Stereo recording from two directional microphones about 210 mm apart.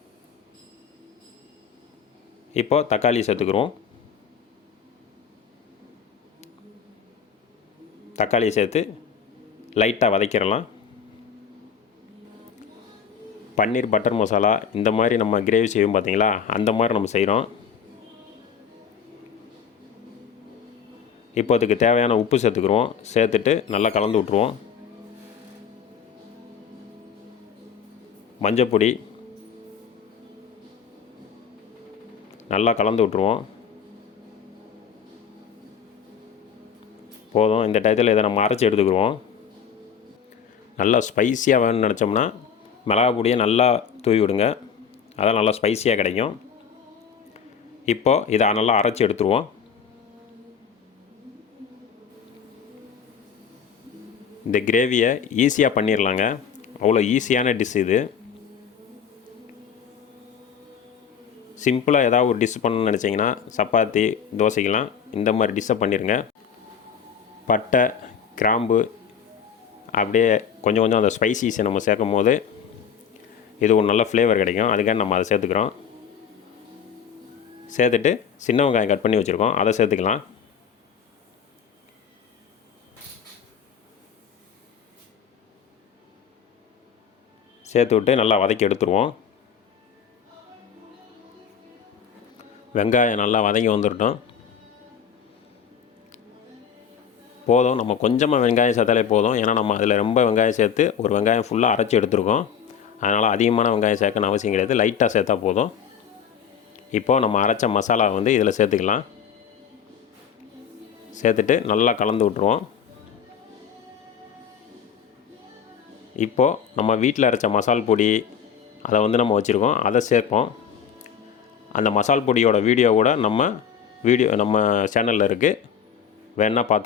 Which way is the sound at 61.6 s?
35° left (ahead or behind).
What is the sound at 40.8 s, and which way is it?
Speech, 35° left (ahead or behind).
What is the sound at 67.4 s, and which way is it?
Speech, 40° left (ahead or behind).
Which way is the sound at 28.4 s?
30° left (ahead or behind).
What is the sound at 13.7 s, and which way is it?
Speech, 35° left (ahead or behind).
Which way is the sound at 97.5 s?
35° left (ahead or behind).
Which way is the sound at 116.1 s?
35° left (ahead or behind).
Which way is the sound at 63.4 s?
35° left (ahead or behind).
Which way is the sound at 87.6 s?
30° left (ahead or behind).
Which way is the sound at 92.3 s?
35° left (ahead or behind).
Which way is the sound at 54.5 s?
35° left (ahead or behind).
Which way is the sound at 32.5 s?
35° left (ahead or behind).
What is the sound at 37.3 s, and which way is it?
Speech, 30° left (ahead or behind).